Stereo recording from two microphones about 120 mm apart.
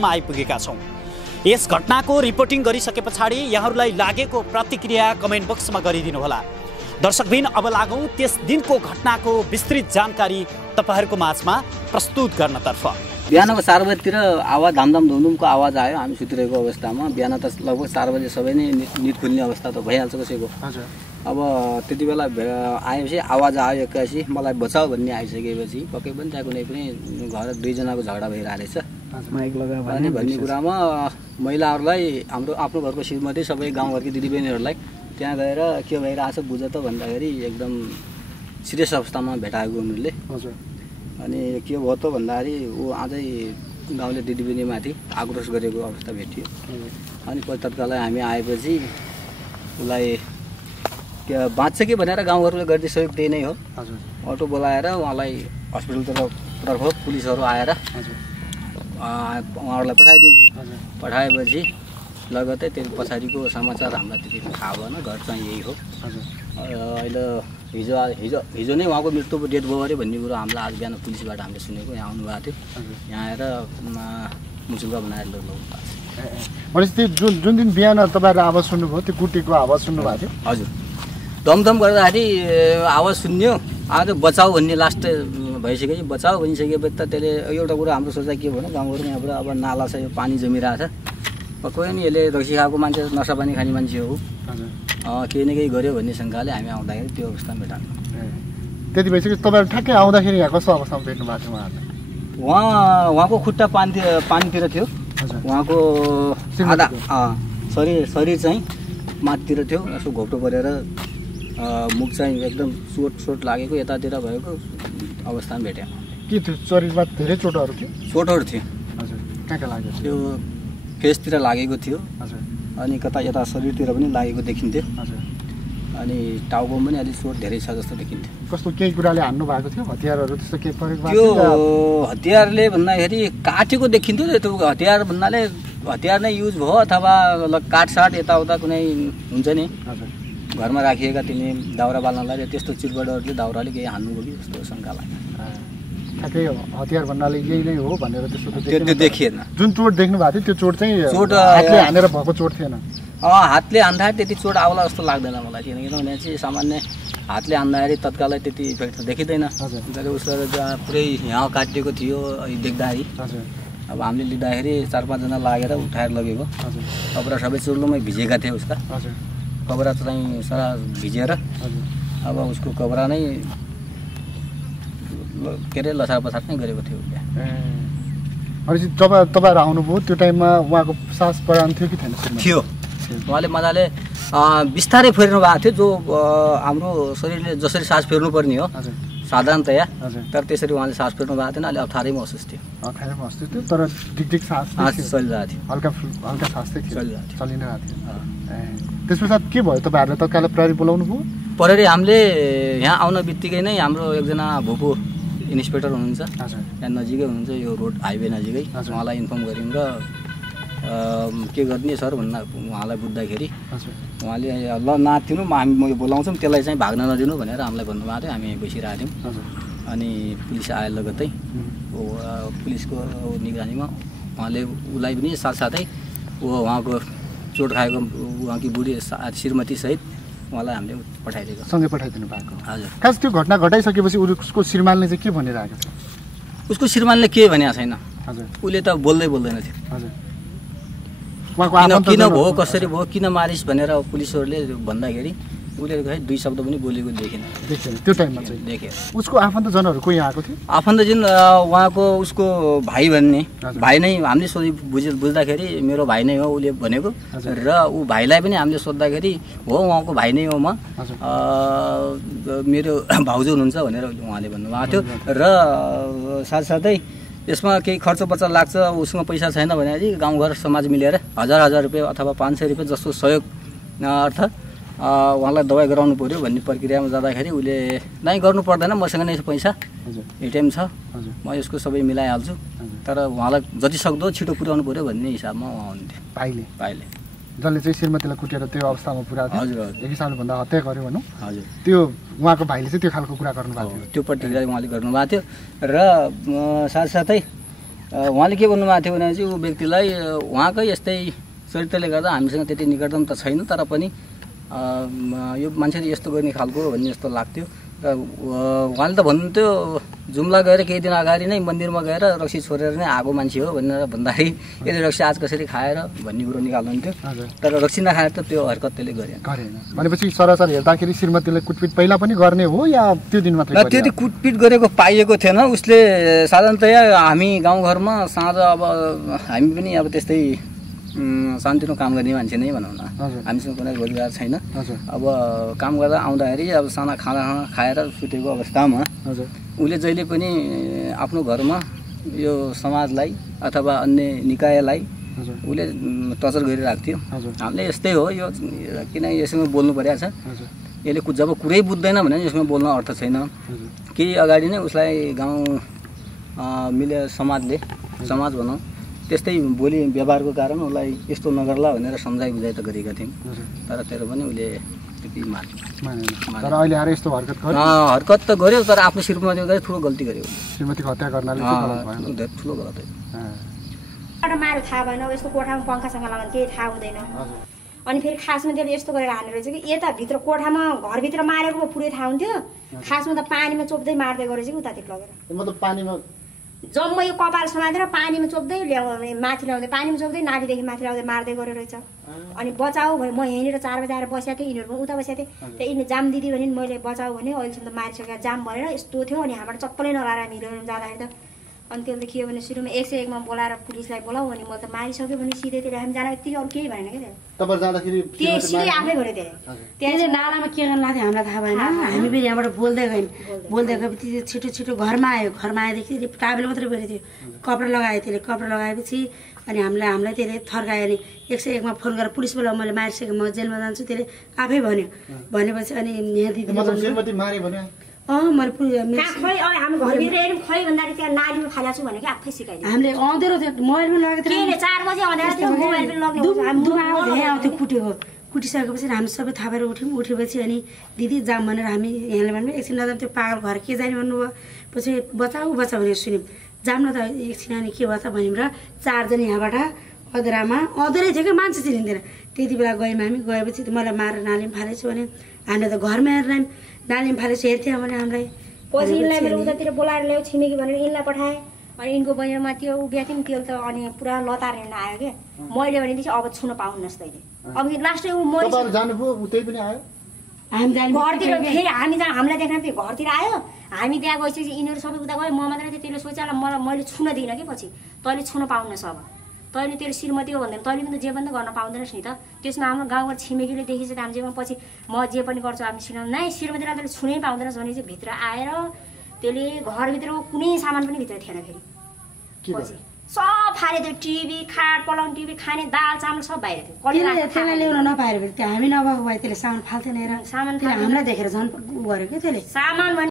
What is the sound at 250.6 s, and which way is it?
Speech, centre (ahead or behind).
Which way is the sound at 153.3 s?
Centre (ahead or behind).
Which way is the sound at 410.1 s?
30° left (ahead or behind).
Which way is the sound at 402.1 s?
Centre (ahead or behind).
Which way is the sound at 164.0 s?
Centre (ahead or behind).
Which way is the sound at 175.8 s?
5° right (ahead or behind).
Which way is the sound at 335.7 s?
5° right (ahead or behind).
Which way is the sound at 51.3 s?
Centre (ahead or behind).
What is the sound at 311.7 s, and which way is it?
Speech, 5° right (ahead or behind).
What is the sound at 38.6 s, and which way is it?
Speech, 5° right (ahead or behind).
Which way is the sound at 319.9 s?
15° right (ahead or behind).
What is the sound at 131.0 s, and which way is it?
Speech, 5° right (ahead or behind).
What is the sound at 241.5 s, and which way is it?
Speech, 15° right (ahead or behind).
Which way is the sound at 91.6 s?
20° right (ahead or behind).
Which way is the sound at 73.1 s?
5° right (ahead or behind).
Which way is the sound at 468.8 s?
40° left (ahead or behind).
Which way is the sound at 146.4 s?
15° right (ahead or behind).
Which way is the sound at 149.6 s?
15° right (ahead or behind).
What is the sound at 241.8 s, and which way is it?
Speech, 5° right (ahead or behind).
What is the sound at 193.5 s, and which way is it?
Speech, 15° right (ahead or behind).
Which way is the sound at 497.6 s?
30° left (ahead or behind).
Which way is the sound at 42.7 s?
15° left (ahead or behind).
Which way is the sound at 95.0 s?
Centre (ahead or behind).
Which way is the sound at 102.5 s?
Centre (ahead or behind).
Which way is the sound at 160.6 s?
Centre (ahead or behind).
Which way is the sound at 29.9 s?
5° right (ahead or behind).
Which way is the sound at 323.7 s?
5° right (ahead or behind).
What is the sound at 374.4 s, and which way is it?
A woman's voice, centre (ahead or behind).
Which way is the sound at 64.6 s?
Centre (ahead or behind).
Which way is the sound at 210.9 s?
5° right (ahead or behind).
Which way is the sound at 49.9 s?
10° right (ahead or behind).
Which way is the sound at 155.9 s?
15° left (ahead or behind).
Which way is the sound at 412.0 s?
15° left (ahead or behind).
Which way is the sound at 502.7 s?
Centre (ahead or behind).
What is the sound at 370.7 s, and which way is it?
Speech, 15° right (ahead or behind).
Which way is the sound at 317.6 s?
5° right (ahead or behind).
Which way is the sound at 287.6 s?
15° right (ahead or behind).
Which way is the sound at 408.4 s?
Centre (ahead or behind).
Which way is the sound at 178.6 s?
15° right (ahead or behind).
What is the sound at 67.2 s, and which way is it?
Speech, 35° left (ahead or behind).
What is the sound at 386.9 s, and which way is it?
A woman's voice, centre (ahead or behind).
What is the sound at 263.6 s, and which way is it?
Speech, 5° right (ahead or behind).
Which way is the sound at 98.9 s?
10° right (ahead or behind).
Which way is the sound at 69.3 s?
5° right (ahead or behind).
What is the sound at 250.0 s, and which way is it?
Speech, 25° right (ahead or behind).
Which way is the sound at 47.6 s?
Centre (ahead or behind).